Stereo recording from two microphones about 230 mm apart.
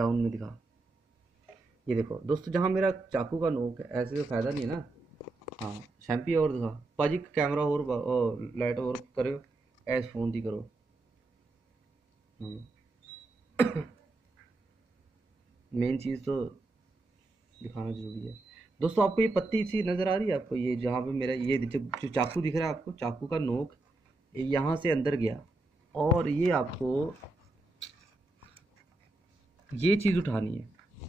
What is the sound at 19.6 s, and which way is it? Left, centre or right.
Speech, right.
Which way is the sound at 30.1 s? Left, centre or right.
Centre.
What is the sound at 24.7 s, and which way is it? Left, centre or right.
Speech, right.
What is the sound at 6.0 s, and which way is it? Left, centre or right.
Speech, centre.